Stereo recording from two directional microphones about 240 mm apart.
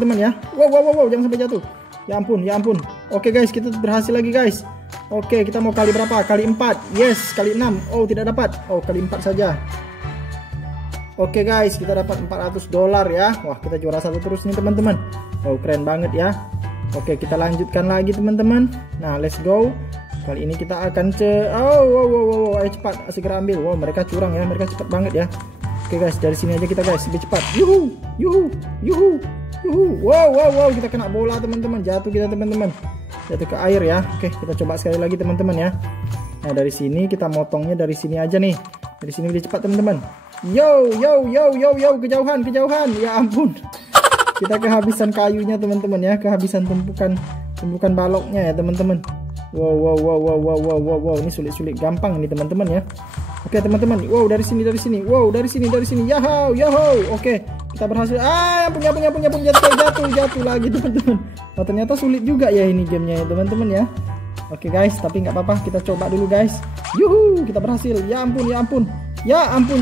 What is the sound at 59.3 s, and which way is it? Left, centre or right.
Speech, centre.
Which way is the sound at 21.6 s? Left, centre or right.
Left.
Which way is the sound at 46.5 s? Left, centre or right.
Centre.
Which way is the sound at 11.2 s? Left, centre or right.
Centre.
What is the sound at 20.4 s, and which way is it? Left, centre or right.
Speech, centre.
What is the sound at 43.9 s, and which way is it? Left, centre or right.
Speech, centre.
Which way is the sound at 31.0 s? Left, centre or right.
Centre.